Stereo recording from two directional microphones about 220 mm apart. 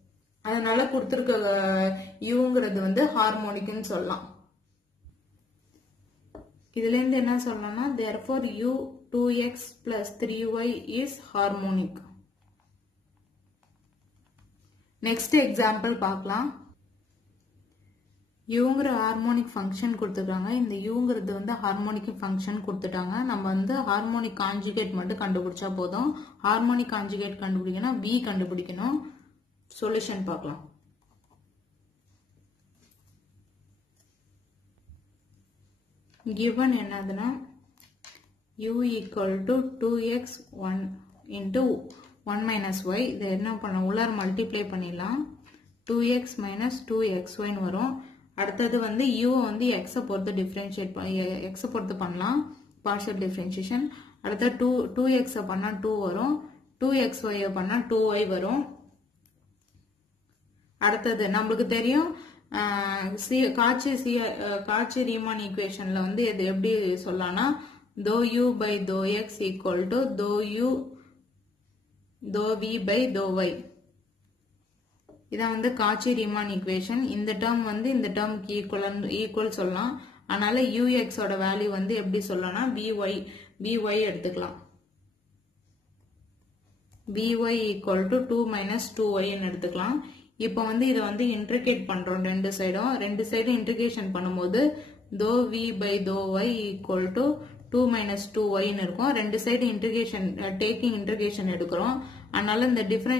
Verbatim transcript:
அதனால கொடுத்திருக்க யூங்கிறது வந்து ஹார்மோனிக்னு சொல்லலாம். இதுல இருந்து என்ன சொல்லலாம்னா therefore u two x plus three y is harmonic. next example பார்க்கலாம். uங்கிற ஹார்மோனிக் ஃபங்க்ஷன் கொடுத்துட்டாங்க. இந்த uங்கிறது வந்து ஹார்மோனிக் ஃபங்க்ஷன் கொடுத்துட்டாங்க. நம்ம வந்து ஹார்மோனிக் கான்ஜுகேட் மட்டும் கண்டுபிடிச்சா போதும். ஹார்மோனிக் கான்ஜுகேட் கண்டுபிடிக்கணும், v கண்டுபிடிக்கணும். சொல்யூஷன் பார்க்கலாம். given என்னதுன்னா u equal to two x one into one minus y. இதை என்ன பண்ண உள்ளார் மல்டிப்ளை பண்ணிடலாம். two x minus two x y வரும். அடுத்தது வந்து u வந்து x பொறுத்து டிஃபரன்ஷியேட் x பொறுத்து பண்ணலாம் பார்ஷியல் டிஃபரன்ஷியேஷன். அடுத்த two two x பண்ணா two வரும். two x y பண்ணா two y வரும். அடுத்தது நம்மளுக்கு தெரியும் காட்சி காட்சி ரீமான் ஈக்குவேஷன்ல வந்து இது எப்படி சொல்லலாம்னா dou u by dou x equal to dou u dou v by dou y. இதான் வந்து காட்சி ரீமான் ஈக்குவேஷன். இந்த டேர்ம் வந்து இந்த டேர்முக்கு ஈக்குவல் ஈக்குவல் சொல்லலாம். அதனால ux ஓட வேல்யூ வந்து எப்படி சொல்லலாம்னா vy vy எடுத்துக்கலாம். vy equal to two minus two y ன்னு எடுத்துக்கலாம். இப்போ வந்து இதை வந்து இன்டர்கேட் பண்றோம் ரெண்டு சைடும். ரெண்டு சைடும் இன்டர்கேஷன் பண்ணும்போது dou v by dou y equal to two minus two y ன்னு இருக்கும். ரெண்டு சைடு இன்டர்கேஷன் டேக்கிங் இன்டர்கேஷன் எடுக்கிறோம். அதனால இந்த டிஃபரன்ஸ்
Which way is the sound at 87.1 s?
25° left (ahead or behind).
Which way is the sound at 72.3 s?
25° left (ahead or behind).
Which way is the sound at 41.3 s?
20° left (ahead or behind).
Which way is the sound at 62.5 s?
20° left (ahead or behind).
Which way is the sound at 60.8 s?
25° left (ahead or behind).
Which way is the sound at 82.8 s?
25° left (ahead or behind).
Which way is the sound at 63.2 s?
20° left (ahead or behind).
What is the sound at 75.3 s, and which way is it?
A woman's voice, 20° left (ahead or behind).